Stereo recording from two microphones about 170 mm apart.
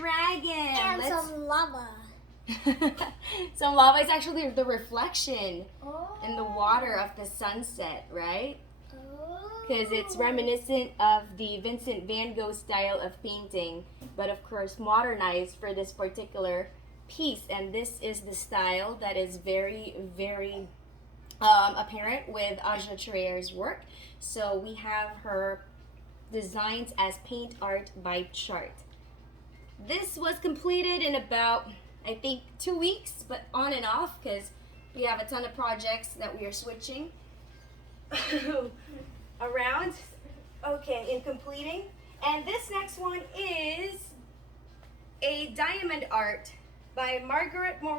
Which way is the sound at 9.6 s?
30° left (ahead or behind).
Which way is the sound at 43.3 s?
Centre (ahead or behind).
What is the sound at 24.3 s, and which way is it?
A woman's voice, 30° left (ahead or behind).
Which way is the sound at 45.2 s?
Centre (ahead or behind).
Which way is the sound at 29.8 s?
35° left (ahead or behind).